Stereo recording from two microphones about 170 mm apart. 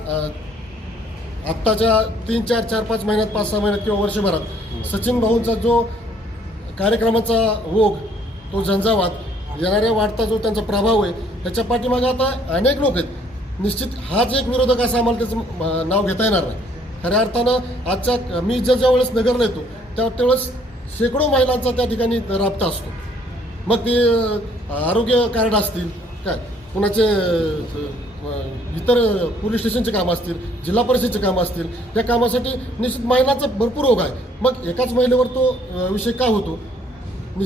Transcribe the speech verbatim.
आत्ताच्या तीन चार चार पाच महिन्यात पाच सहा महिन्यात किंवा वर्षभरात सचिन भाऊंचा जो कार्यक्रमाचा ओघ, तो झंझावात, येणाऱ्या वाढता जो त्यांचा प्रभाव आहे, त्याच्या पाठीमागे आता अनेक लोक आहेत. निश्चित हाच एक विरोधक असं आम्हाला त्याचं नाव घेता येणार नाही. खऱ्या अर्थानं आजच्या मी ज्या ज्या वेळेस नगरला येतो त्या त्यावेळेस शेकडो महिलांचा त्या ठिकाणी राबता असतो. मग ते आरोग्य कार्ड असतील, काय कुणाचे इतर पोलीस स्टेशनचे कामं असतील, जिल्हा परिषदेचे कामं असतील, त्या कामासाठी निश्चित महिलांचा भरपूर ओघ आहे. मग एकाच महिलेवर तो विषय का होतो?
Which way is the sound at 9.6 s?
Centre (ahead or behind).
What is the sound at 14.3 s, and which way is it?
Speech, 5° left (ahead or behind).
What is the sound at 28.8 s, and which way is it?
A man's voice, 10° left (ahead or behind).